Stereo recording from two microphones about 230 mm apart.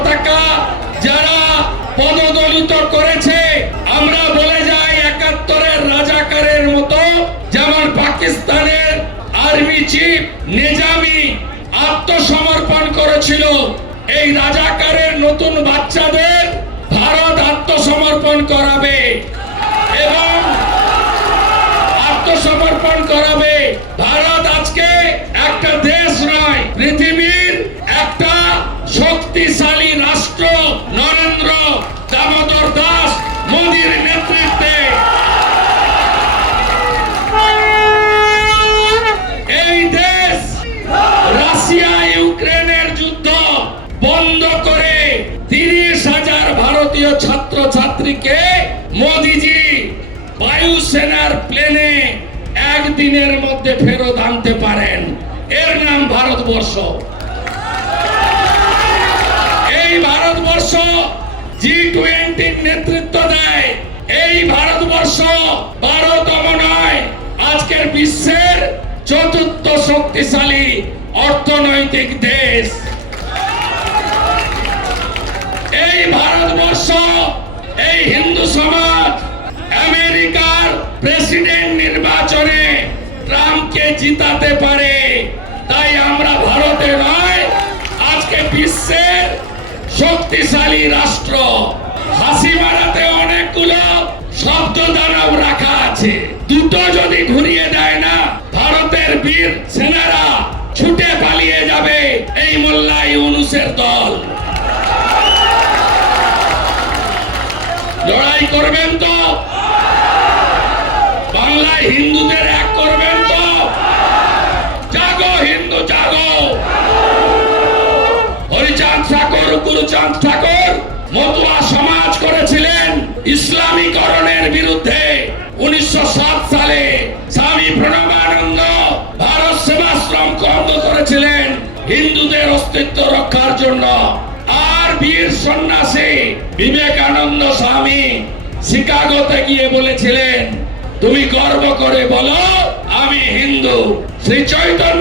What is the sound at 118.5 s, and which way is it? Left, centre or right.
Music, right.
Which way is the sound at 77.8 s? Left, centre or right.
Right.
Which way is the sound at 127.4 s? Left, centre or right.
Right.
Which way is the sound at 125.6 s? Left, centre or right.
Right.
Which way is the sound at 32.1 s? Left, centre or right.
Right.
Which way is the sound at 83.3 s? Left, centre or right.
Right.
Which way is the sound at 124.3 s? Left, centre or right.
Right.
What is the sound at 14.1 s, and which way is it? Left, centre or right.
A man's voice, right.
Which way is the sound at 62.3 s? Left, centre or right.
Right.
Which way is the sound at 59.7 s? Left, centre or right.
Right.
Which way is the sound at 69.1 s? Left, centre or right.
Right.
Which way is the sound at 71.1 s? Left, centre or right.
Right.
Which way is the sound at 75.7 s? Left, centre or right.
Right.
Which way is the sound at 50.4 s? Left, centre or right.
Right.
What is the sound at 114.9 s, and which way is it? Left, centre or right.
Bellow, right.